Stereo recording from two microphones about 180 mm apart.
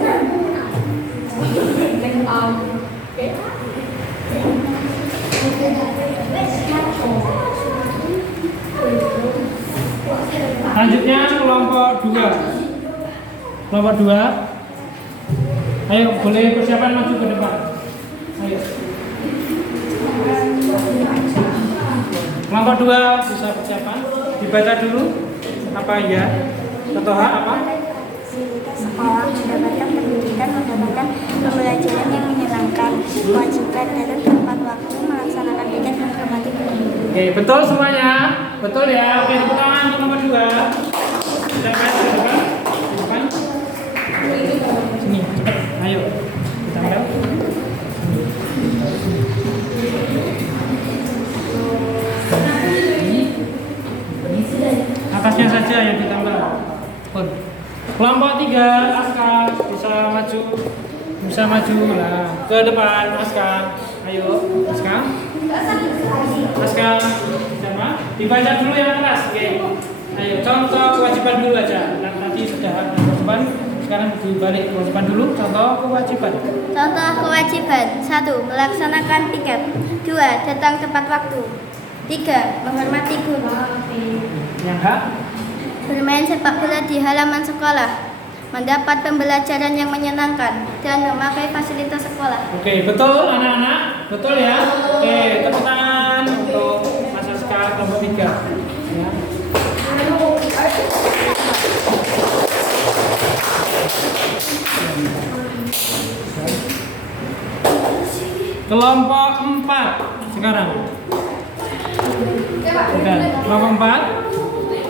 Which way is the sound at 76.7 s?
5° right (ahead or behind).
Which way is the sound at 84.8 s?
15° right (ahead or behind).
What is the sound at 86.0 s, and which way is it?
A woman's voice, 5° left (ahead or behind).